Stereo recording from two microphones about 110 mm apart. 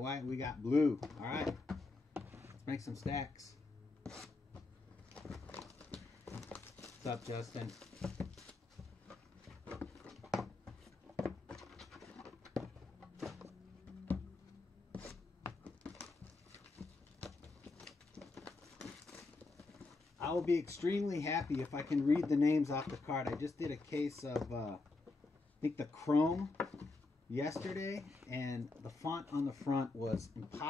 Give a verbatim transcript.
White, we got blue. All right, let's make some stacks. What's up, Justin? I will be extremely happy if I can read the names off the card. I just did a case of, uh, I think, the Chrome yesterday, and the font on the front was impossible.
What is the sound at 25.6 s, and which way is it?
Speech, 25° left (ahead or behind).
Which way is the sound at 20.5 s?
25° left (ahead or behind).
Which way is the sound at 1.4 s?
Centre (ahead or behind).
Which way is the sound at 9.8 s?
Centre (ahead or behind).